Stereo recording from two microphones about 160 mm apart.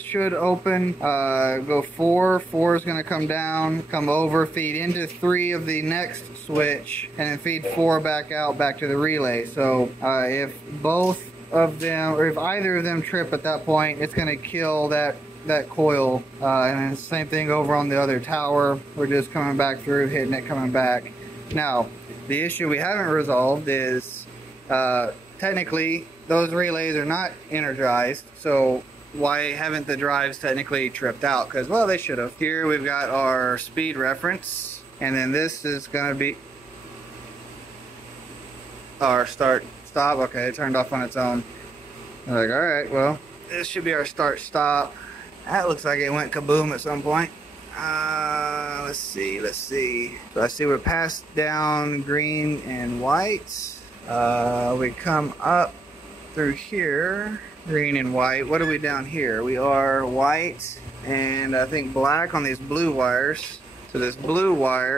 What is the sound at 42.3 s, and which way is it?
Speech, 15° left (ahead or behind).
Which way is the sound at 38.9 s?
5° right (ahead or behind).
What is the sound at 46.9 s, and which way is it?
Speech, centre (ahead or behind).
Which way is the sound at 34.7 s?
15° left (ahead or behind).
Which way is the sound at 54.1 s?
5° left (ahead or behind).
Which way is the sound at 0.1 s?
10° left (ahead or behind).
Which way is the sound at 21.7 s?
10° left (ahead or behind).